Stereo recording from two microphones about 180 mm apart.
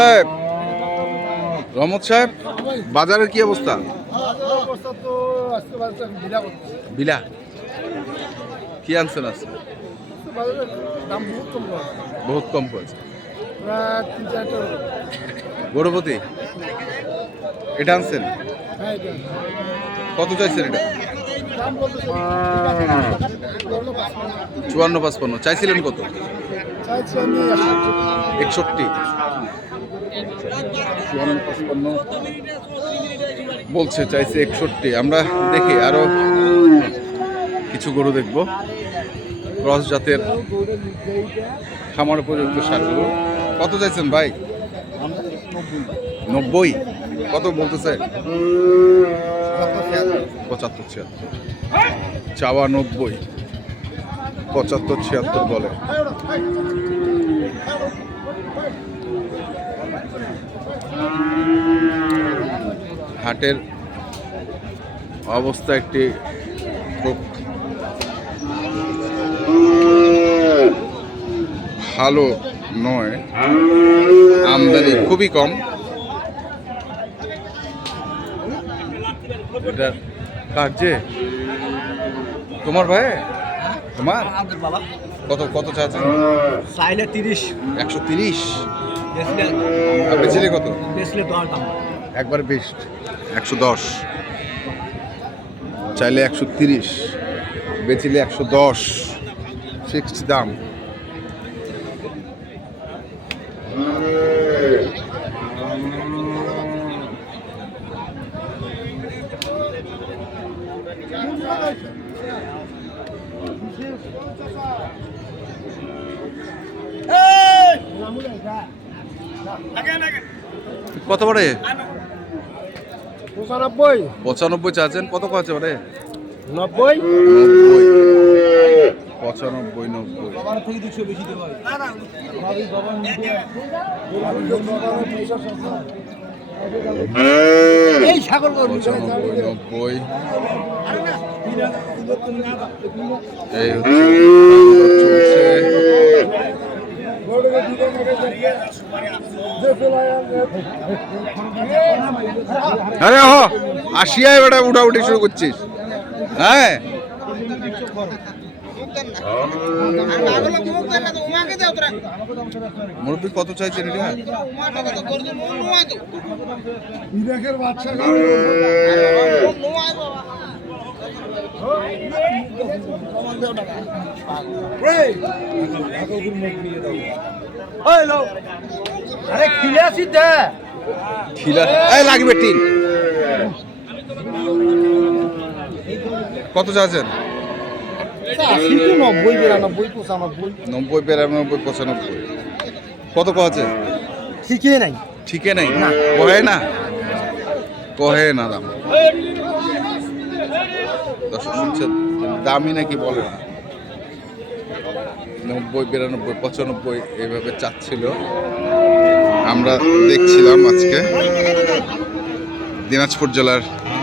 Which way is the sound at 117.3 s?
90° left.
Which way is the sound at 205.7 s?
Centre (ahead or behind).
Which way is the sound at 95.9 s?
Centre (ahead or behind).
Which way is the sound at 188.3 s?
45° right (ahead or behind).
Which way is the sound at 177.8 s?
20° right (ahead or behind).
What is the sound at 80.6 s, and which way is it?
A man's voice, 10° left (ahead or behind).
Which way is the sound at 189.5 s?
30° right (ahead or behind).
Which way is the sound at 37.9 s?
Centre (ahead or behind).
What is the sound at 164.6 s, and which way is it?
A man's voice, 65° left (ahead or behind).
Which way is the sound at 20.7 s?
65° left (ahead or behind).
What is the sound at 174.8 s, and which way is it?
A man's voice, 55° right (ahead or behind).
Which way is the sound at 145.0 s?
30° left (ahead or behind).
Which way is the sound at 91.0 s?
45° left (ahead or behind).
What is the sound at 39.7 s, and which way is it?
A man's voice, 5° left (ahead or behind).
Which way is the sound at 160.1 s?
80° left.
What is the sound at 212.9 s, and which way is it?
A man's voice, centre (ahead or behind).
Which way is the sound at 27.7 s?
30° right (ahead or behind).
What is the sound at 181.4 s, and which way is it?
A man's voice, 5° left (ahead or behind).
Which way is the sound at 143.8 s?
60° left (ahead or behind).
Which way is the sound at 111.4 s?
25° left (ahead or behind).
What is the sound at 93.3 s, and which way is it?
A man's voice, 5° left (ahead or behind).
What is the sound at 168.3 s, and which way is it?
Music, 90° left.